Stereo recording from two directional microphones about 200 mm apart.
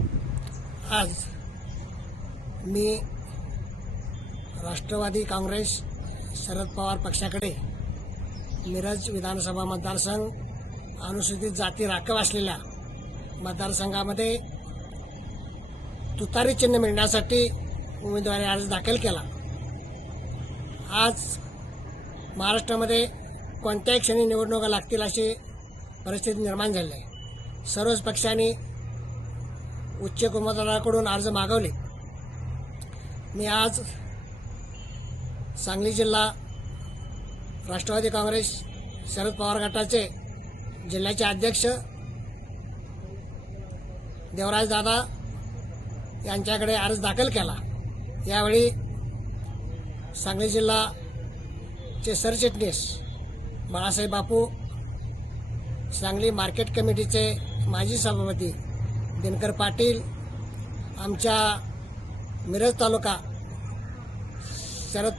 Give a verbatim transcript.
आज मी राष्ट्रवादी काँग्रेस शरद पवार पक्षाकडे मिरज विधानसभा मतदारसंघ अनुसूचित जाती राखीव असलेल्या मतदारसंघामध्ये तुतारी चिन्ह मिळण्यासाठी उमेदवारी अर्ज दाखल केला। आज महाराष्ट्रामध्ये कोणत्याही क्षणी निवडणुका लागतील अशी परिस्थिती निर्माण झाली आहे। सर्वच पक्षांनी उच्च उमेदवाराकडून अर्ज मागवले। मी आज सांगली जिल्हा राष्ट्रवादी काँग्रेस शरद पवार गटाचे जिल्ह्याचे अध्यक्ष देवराज दादा यांच्याकडे अर्ज दाखल केला। यावेळी सांगली जिल्हाचे सरचिटणीस बाळासाहेब बापू, सांगली मार्केट कमिटीचे माजी सभापती दिनकर पाटील, आमच्या मिरज तालुका शरद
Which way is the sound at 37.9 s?
5° left (ahead or behind).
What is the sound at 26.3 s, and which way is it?
Speech, 5° left (ahead or behind).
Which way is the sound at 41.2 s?
5° left (ahead or behind).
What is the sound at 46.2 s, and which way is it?
A man's voice, 5° left (ahead or behind).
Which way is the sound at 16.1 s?
5° left (ahead or behind).